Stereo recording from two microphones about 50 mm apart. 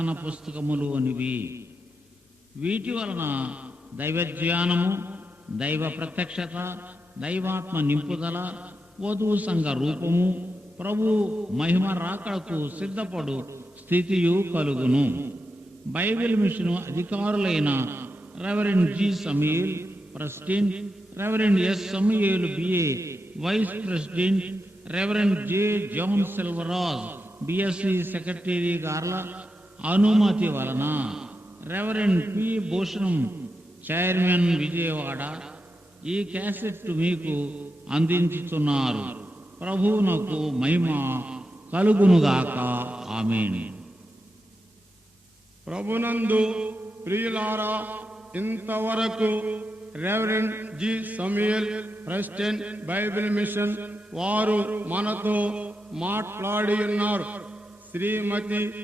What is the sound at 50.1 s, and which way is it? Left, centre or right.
A man's voice, right.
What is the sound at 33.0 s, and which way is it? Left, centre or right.
A man's voice, right.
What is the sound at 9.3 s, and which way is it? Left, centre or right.
A man's voice, right.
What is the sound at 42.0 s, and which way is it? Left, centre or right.
A man's voice, centre.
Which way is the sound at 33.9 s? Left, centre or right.
Right.